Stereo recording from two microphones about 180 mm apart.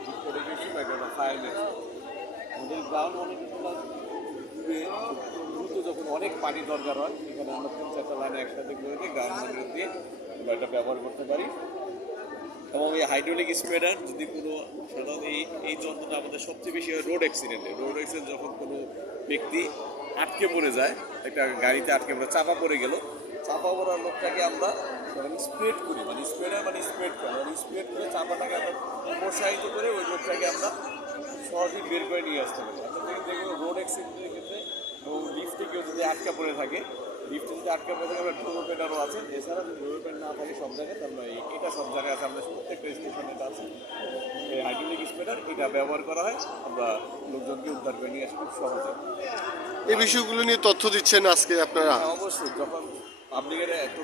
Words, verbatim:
পড়ে গেছি বা একটা ফায়ার লেগেছে। আমাদের গ্রাউন্ড অনেকগুলো দূরে দ্রুত যখন অনেক পানি দরকার হয় সেখানে আমরা তিন চারটা লাইনে একসাথে করে দিয়ে গ্রাউন্ড মনিটর দিয়ে আমরা এটা ব্যবহার করতে পারি। এবং এই হাইড্রোলিক স্প্রেডার যদি কোনো সাধারণত এই এই যন্ত্রটা আমাদের সবচেয়ে বেশি হয় রোড অ্যাক্সিডেন্টে। রোড অ্যাক্সিডেন্ট যখন কোনো ব্যক্তি আটকে পড়ে যায়, একটা গাড়িতে আটকে পড়ে চাপা পড়ে গেল, চাপা পড়ার লোকটাকে আমরা স্প্রেড করি, মানে স্প্রেডার মানে স্প্রেড করি, মানে স্প্রেড করে চাপাটাকে আমরা প্রসারিত করে ওই লোকটাকে আমরা সহজেই বের করে নিয়ে আসতে পারি। আমরা দেখবেন রোড অ্যাক্সিডেন্টের ক্ষেত্রে এবং লিফটে কেউ যদি আটকা পড়ে থাকে, লিফটে যদি আটকা পড়ে থাকে আমরা ড্রোনো পেডারও আছে। এছাড়া যদি ড্রোনো পেড না থাকে সব জায়গায়, আমরা এটা সব জায়গায় আছে, আমরা প্রত্যেকটা স্টেশনে আছে এই হাইড্রোলিক স্প্রেডার, এটা ব্যবহার করা হয়, আমরা লোকজনকে উদ্ধার করে নিয়ে আসি খুব সহজে। এই বিষয়গুলো নিয়ে তথ্য দিচ্ছেন আজকে আপনারা? অবশ্যই, যখন পাবলিকের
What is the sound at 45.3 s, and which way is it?
A man's voice, 45° right (ahead or behind).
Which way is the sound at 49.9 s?
30° right (ahead or behind).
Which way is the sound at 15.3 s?
75° right (ahead or behind).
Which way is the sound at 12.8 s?
65° right (ahead or behind).